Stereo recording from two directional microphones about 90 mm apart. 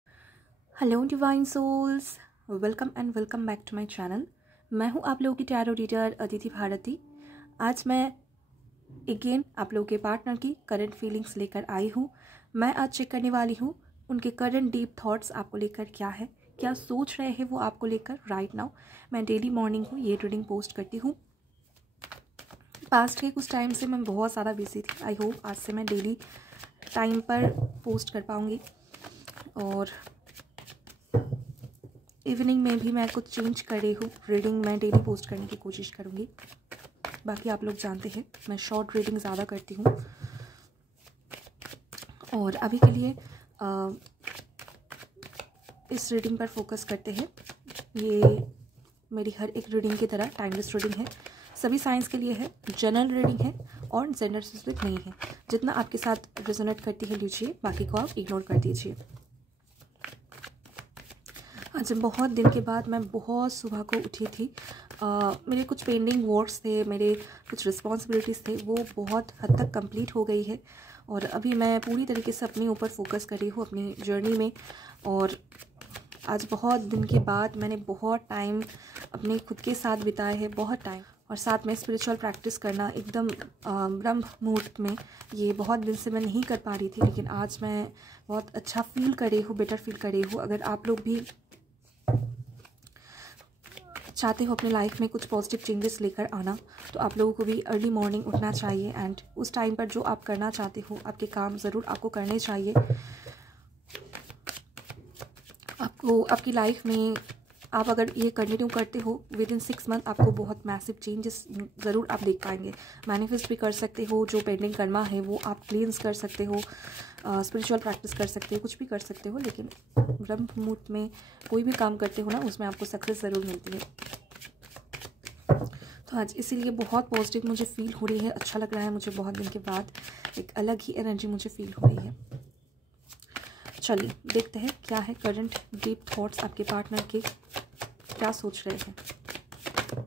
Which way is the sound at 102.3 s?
35° right (ahead or behind).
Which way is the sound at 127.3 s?
55° right (ahead or behind).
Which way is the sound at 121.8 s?
55° right (ahead or behind).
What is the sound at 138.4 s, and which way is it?
Speech, 45° right (ahead or behind).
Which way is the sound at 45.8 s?
35° right (ahead or behind).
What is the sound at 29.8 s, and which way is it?
Speech, 40° right (ahead or behind).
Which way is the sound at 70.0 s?
40° right (ahead or behind).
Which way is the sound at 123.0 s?
20° right (ahead or behind).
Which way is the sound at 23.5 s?
30° right (ahead or behind).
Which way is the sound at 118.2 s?
40° right (ahead or behind).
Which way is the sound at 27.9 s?
45° right (ahead or behind).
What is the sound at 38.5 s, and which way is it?
Speech, 50° right (ahead or behind).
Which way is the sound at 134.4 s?
40° right (ahead or behind).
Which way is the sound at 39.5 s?
30° right (ahead or behind).